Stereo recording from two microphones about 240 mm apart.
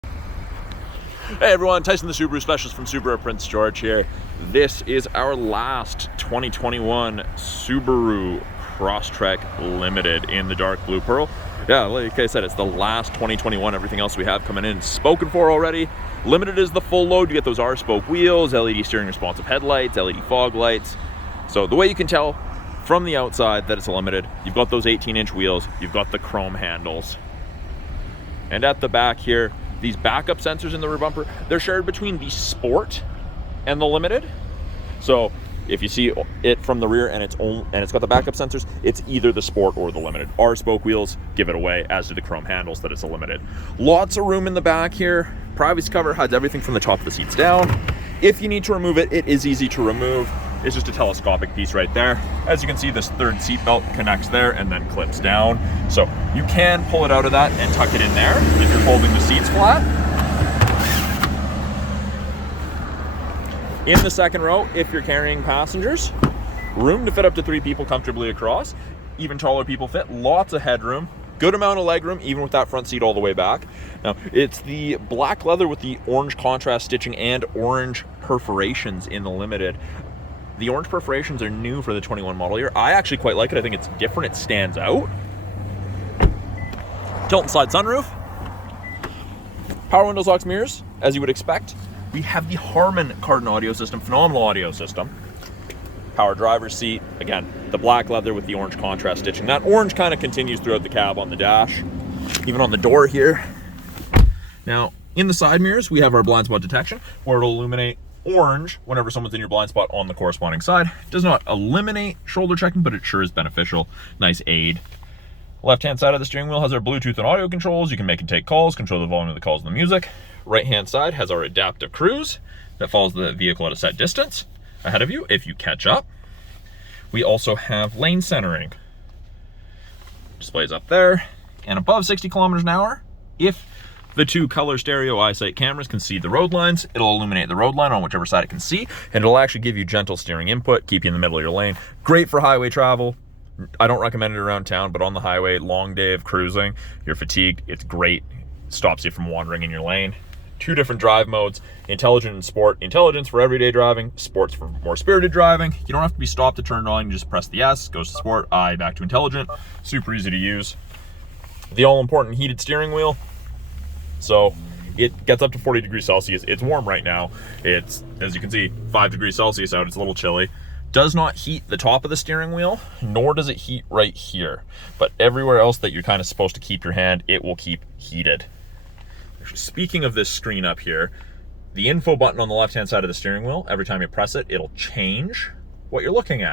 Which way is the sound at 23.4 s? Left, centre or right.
Centre.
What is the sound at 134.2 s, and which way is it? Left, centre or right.
Speech, centre.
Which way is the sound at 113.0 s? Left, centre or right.
Centre.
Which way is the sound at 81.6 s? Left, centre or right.
Centre.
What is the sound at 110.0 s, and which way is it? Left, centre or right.
Speech, centre.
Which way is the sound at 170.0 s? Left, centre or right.
Centre.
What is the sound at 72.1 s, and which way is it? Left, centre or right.
Speech, centre.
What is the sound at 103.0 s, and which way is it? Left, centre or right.
Speech, centre.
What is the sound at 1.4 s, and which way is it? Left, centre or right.
Speech, centre.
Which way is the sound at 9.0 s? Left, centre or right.
Left.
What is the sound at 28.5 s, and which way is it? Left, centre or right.
Speech, centre.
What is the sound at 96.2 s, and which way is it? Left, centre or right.
Speech, centre.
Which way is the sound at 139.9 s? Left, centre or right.
Centre.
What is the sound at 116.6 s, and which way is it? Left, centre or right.
Speech, centre.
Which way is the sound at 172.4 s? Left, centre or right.
Centre.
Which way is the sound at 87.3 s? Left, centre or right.
Centre.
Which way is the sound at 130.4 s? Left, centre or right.
Centre.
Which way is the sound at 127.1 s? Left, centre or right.
Centre.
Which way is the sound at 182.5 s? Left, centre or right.
Centre.